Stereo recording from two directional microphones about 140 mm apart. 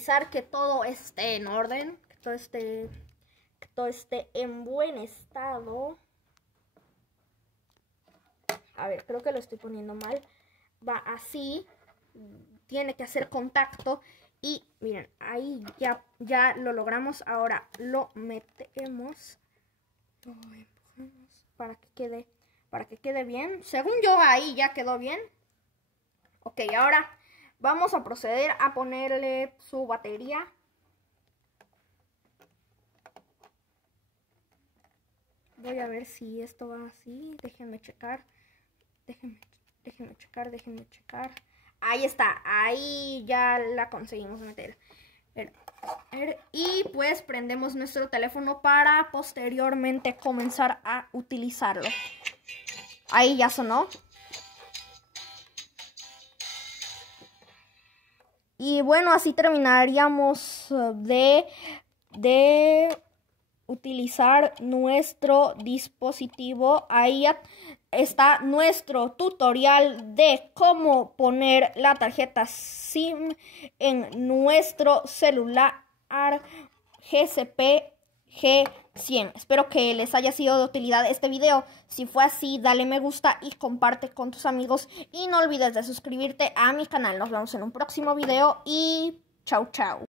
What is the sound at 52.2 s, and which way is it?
Music, 5° left (ahead or behind).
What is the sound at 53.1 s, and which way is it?
A woman's voice, 30° left (ahead or behind).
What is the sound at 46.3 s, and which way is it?
Speech, 90° left.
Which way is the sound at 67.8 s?
35° left (ahead or behind).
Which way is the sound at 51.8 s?
5° left (ahead or behind).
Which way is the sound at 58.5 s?
20° left (ahead or behind).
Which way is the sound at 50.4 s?
30° left (ahead or behind).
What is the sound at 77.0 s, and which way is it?
A woman's voice, 40° left (ahead or behind).